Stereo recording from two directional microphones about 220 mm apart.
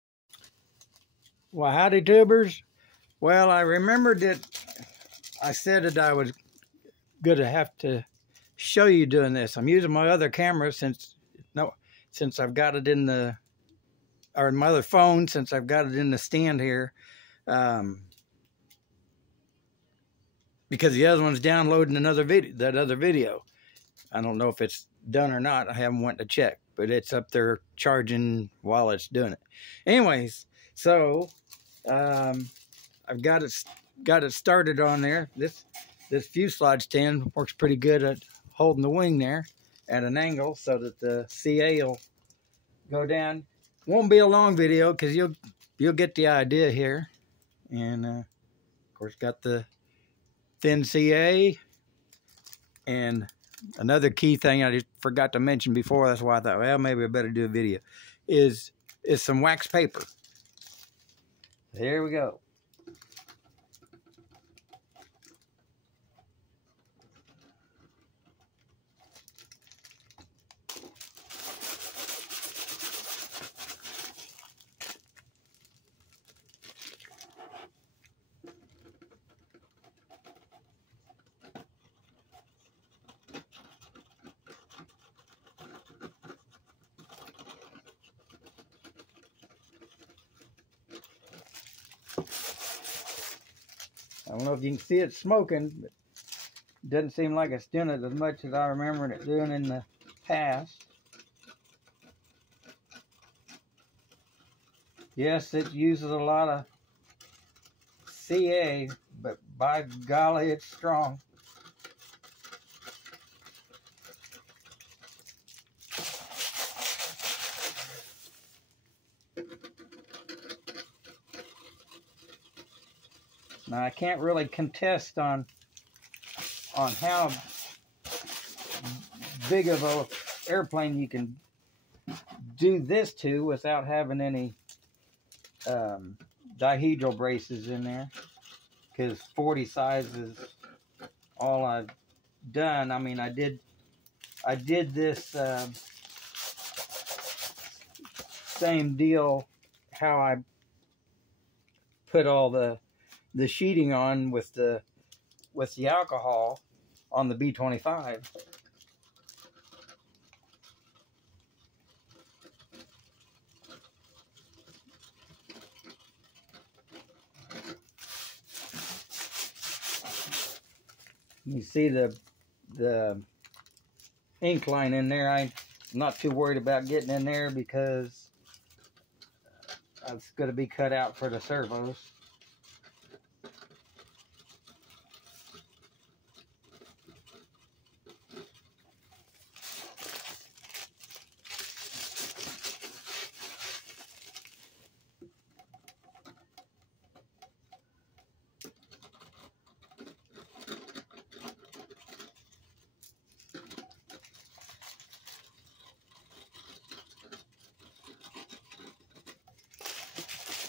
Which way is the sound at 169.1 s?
Centre (ahead or behind).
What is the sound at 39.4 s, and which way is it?
Speech, 55° left (ahead or behind).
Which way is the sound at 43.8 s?
45° left (ahead or behind).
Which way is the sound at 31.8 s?
45° left (ahead or behind).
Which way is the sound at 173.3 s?
15° left (ahead or behind).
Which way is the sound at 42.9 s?
25° left (ahead or behind).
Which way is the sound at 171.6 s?
30° left (ahead or behind).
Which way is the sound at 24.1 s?
45° left (ahead or behind).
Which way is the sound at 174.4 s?
30° left (ahead or behind).